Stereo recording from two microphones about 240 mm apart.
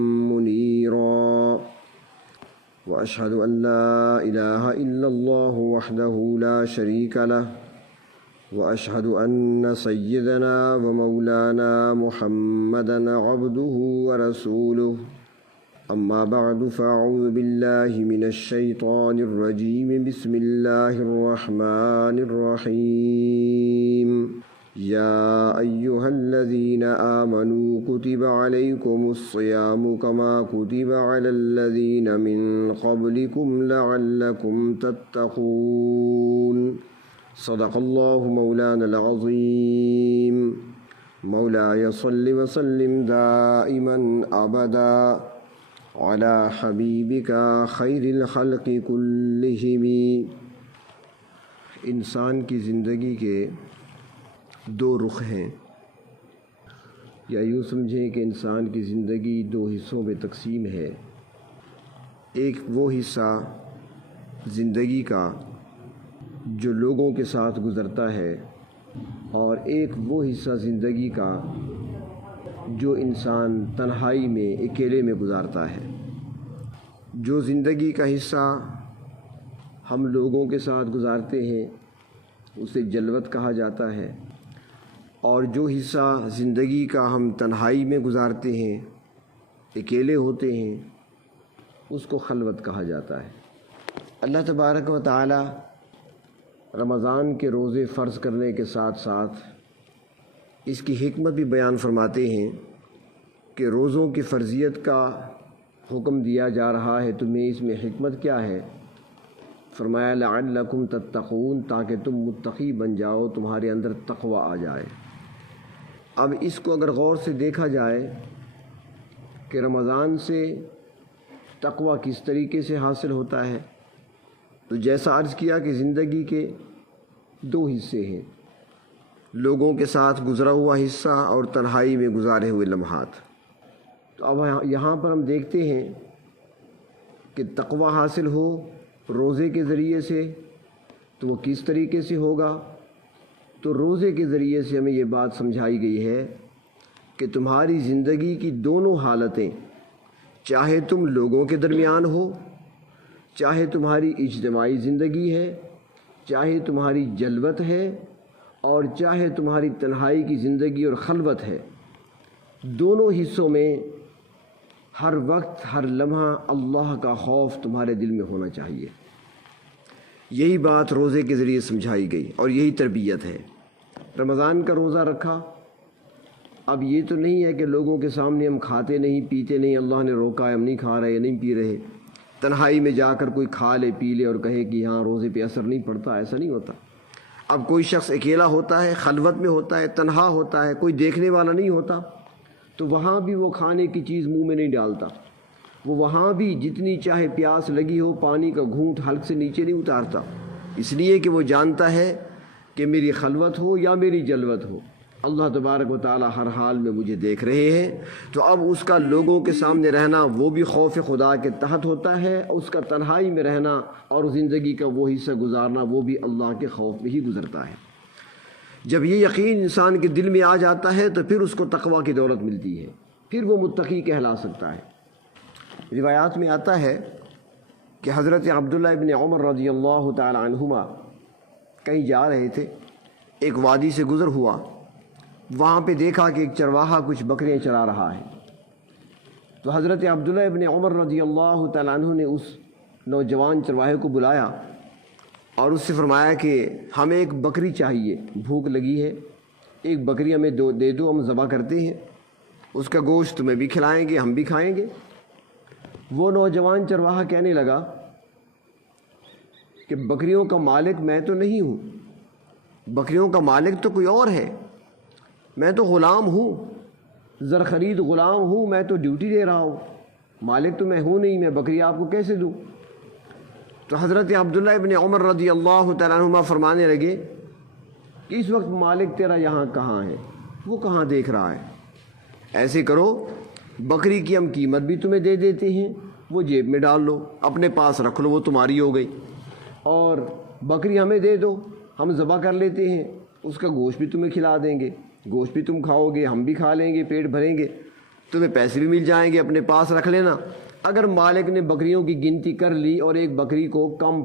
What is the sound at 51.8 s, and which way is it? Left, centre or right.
Speech, right.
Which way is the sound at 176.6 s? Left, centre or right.
Right.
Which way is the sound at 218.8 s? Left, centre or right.
Right.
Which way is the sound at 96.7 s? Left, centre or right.
Right.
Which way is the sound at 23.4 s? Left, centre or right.
Right.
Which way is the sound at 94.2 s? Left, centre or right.
Right.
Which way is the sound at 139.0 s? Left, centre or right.
Right.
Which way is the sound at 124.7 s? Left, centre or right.
Right.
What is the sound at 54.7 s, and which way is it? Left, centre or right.
Speech, right.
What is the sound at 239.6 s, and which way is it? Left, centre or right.
A man's voice, right.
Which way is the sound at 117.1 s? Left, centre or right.
Right.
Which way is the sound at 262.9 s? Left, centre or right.
Right.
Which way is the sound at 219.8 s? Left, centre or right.
Right.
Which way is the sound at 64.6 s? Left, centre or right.
Right.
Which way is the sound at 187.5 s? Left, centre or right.
Right.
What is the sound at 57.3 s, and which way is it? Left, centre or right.
Speech, right.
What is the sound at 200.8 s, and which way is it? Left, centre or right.
A man's voice, right.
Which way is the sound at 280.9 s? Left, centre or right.
Right.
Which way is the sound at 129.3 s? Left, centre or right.
Right.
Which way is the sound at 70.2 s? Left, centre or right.
Right.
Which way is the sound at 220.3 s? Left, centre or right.
Right.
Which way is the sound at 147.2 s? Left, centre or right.
Right.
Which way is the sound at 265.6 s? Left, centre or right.
Right.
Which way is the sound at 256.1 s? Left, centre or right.
Right.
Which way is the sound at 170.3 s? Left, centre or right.
Right.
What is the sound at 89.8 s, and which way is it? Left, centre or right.
Speech, right.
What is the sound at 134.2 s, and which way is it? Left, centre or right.
A man's voice, right.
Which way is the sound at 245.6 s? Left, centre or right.
Right.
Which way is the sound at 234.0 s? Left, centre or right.
Right.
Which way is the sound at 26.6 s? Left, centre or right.
Right.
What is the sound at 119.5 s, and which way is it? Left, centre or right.
A man's voice, right.